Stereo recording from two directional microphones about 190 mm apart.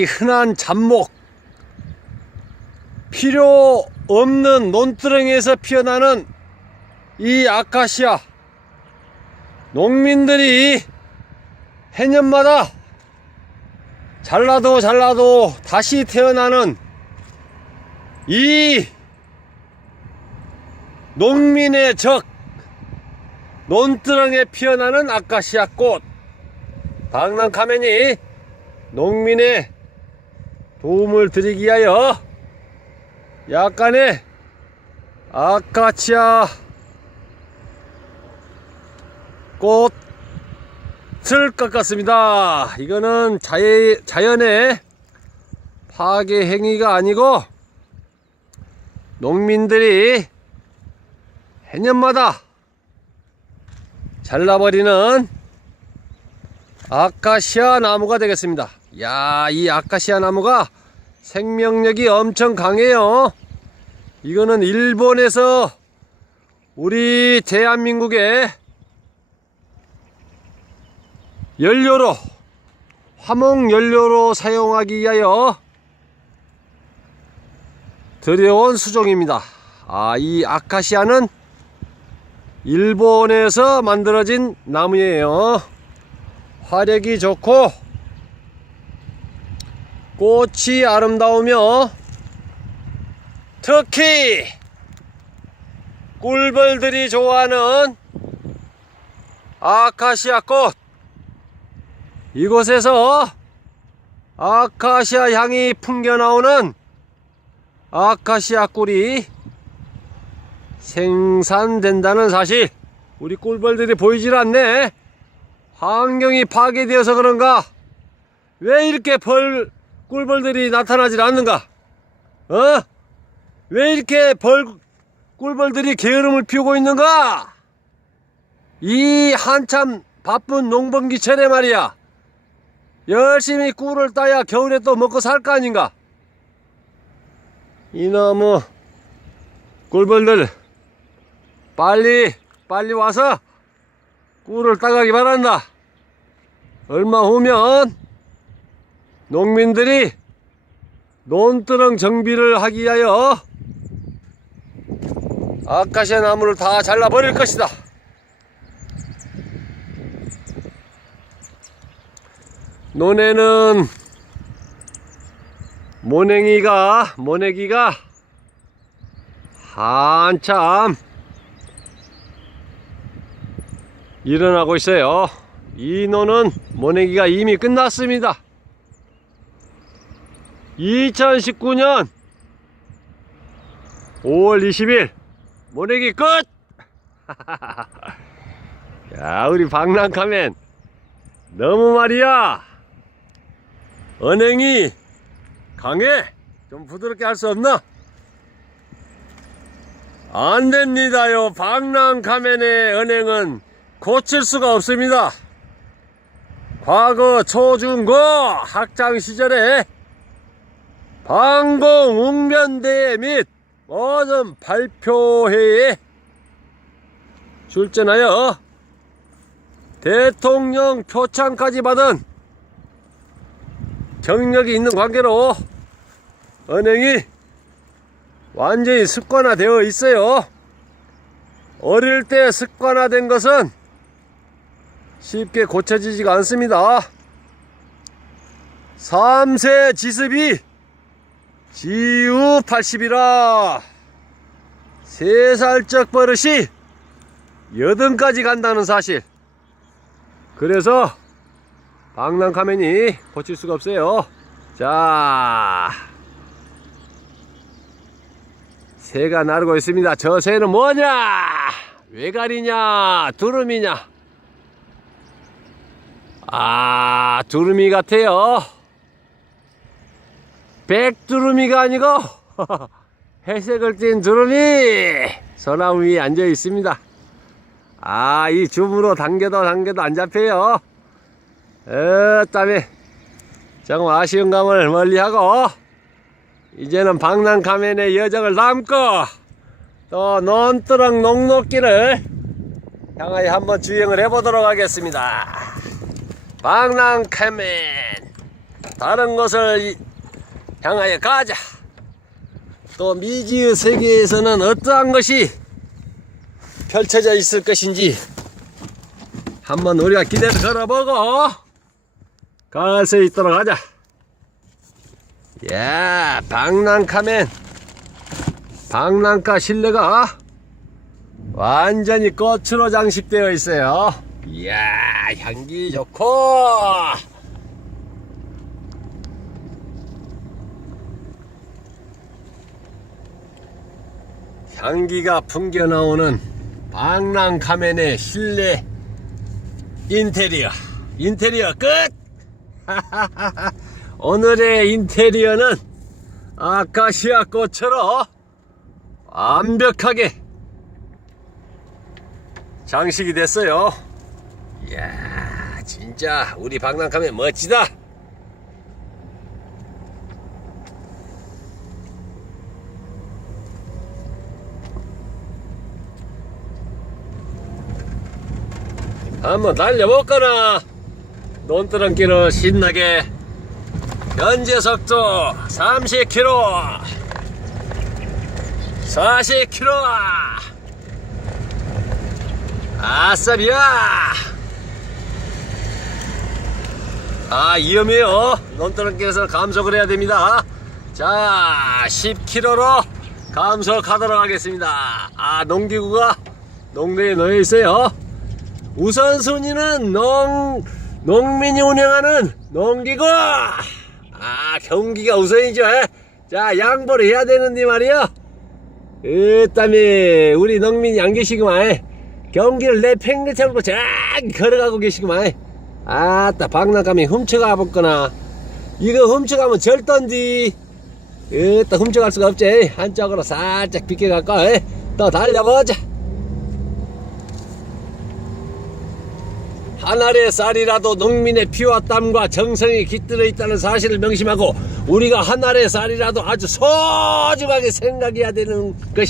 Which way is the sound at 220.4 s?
25° left (ahead or behind).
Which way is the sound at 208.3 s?
10° left (ahead or behind).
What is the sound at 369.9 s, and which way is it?
Speech, 10° left (ahead or behind).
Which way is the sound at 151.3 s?
10° left (ahead or behind).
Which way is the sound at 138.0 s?
Centre (ahead or behind).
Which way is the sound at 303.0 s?
20° left (ahead or behind).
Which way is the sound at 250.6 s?
5° left (ahead or behind).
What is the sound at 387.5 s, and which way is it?
Speech, 15° left (ahead or behind).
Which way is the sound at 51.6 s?
5° right (ahead or behind).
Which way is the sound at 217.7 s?
25° left (ahead or behind).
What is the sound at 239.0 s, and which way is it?
Speech, 20° left (ahead or behind).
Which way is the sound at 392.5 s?
5° left (ahead or behind).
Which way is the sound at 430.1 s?
10° left (ahead or behind).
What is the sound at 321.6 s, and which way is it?
Speech, centre (ahead or behind).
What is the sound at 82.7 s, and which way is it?
Speech, 5° left (ahead or behind).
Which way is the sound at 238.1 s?
25° left (ahead or behind).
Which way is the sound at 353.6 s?
10° right (ahead or behind).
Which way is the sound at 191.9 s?
10° left (ahead or behind).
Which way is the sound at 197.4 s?
20° left (ahead or behind).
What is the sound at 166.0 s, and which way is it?
Speech, 5° right (ahead or behind).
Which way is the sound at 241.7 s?
20° left (ahead or behind).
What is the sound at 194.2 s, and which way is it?
Speech, 25° left (ahead or behind).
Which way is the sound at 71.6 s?
5° left (ahead or behind).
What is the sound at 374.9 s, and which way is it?
Speech, 20° left (ahead or behind).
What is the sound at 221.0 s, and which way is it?
Speech, 10° left (ahead or behind).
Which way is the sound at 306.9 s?
20° left (ahead or behind).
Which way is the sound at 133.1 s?
5° left (ahead or behind).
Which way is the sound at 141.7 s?
Centre (ahead or behind).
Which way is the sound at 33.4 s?
5° left (ahead or behind).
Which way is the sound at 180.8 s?
Centre (ahead or behind).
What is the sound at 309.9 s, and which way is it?
Speech, centre (ahead or behind).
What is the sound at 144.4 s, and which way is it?
Speech, 10° left (ahead or behind).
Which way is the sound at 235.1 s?
20° left (ahead or behind).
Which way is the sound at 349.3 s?
Centre (ahead or behind).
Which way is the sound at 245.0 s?
20° left (ahead or behind).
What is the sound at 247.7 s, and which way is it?
Speech, 15° left (ahead or behind).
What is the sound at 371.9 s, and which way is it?
Speech, 20° left (ahead or behind).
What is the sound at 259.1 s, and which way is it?
Speech, 10° left (ahead or behind).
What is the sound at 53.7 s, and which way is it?
Speech, centre (ahead or behind).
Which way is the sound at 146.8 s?
15° left (ahead or behind).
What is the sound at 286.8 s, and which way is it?
Speech, centre (ahead or behind).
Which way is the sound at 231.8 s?
25° left (ahead or behind).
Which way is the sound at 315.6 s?
10° right (ahead or behind).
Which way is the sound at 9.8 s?
5° left (ahead or behind).